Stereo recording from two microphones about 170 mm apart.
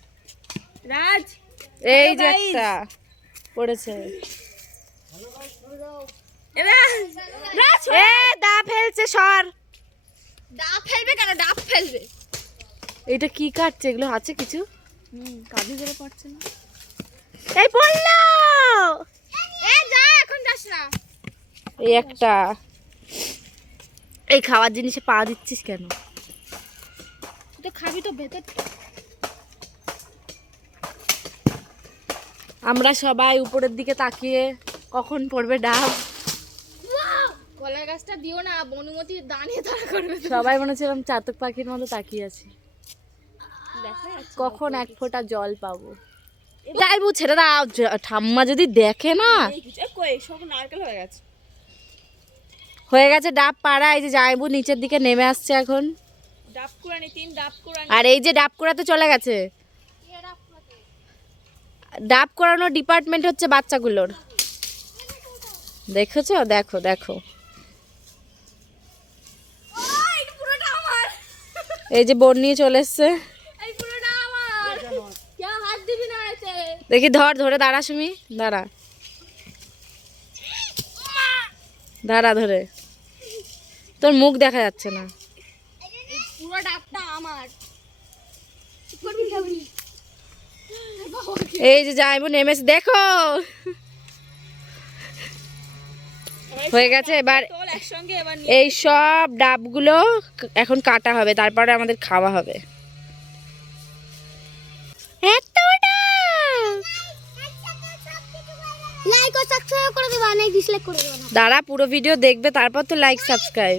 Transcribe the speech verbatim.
রাজ এই যে একটা পড়েছে রাজ এ দা ফেলছে সর দা ফেলবে কেন ডাব ফেলবে এটা কি কাটছে এগুলো আছে কিছু হুম কাজে ধরে পড়ছে না এই পড়লো এ যা এখন যাস না এই একটা এই খাওয়ার জিনিসে পা দিচ্ছিস কেন তুই তো খাবি তো ভেতর আমরা সবাই উপরের দিকে তাকিয়ে কখন পড়বে ডাব কলা গাছটা দিও না বনুমতি দাঁড়িয়ে তাড়া করবে সবাই মনে হচ্ছে এরকম চাতক পাখির মতো তাকিয়ে আছে কখন এক ফোঁটা জল পাবো ডাইবু ছেড়ে দাও ঠাম্মা যদি দেখে না কই সব নারকেল হয়ে গেছে হয়ে গেছে ডাব পাড়া এই যে যাইবু নিচের দিকে নেমে আসছে এখন ডাব কুড়ানি তিন ডাব কুড়ানি আর এই যে ডাব কুড়াতে চলে গেছে ডাব করানো ডিপার্টমেন্ট হচ্ছে বাচ্চাগুলোর দেখেছো দেখো দেখো এই যে বোন নিয়ে চলে এসছে দেখি ধর ধরে দাঁড়া সুমি দাঁড়া দাঁড়া ধরে তোর মুখ দেখা যাচ্ছে না পুরো ডাবটা আমার এই যে যাইবো নেমেছে দেখো হয়ে গেছে এবার এই সব ডাবগুলো এখন কাটা হবে তারপরে আমাদের খাওয়া হবে এত ডাব লাইক ও সাবস্ক্রাইব করে দিবা না ডিসলাইক করে দিবা না দাঁড়া পুরো ভিডিও দেখবে তারপর তো লাইক সাবস্ক্রাইব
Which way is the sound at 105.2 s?
5° right (ahead or behind).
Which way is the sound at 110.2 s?
Centre (ahead or behind).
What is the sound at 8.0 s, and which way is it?
Speech, 5° right (ahead or behind).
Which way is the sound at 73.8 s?
5° right (ahead or behind).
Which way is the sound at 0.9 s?
70° left (ahead or behind).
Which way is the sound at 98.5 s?
Centre (ahead or behind).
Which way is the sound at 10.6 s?
45° left (ahead or behind).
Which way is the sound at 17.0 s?
15° left (ahead or behind).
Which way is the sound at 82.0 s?
Centre (ahead or behind).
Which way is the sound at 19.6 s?
50° left (ahead or behind).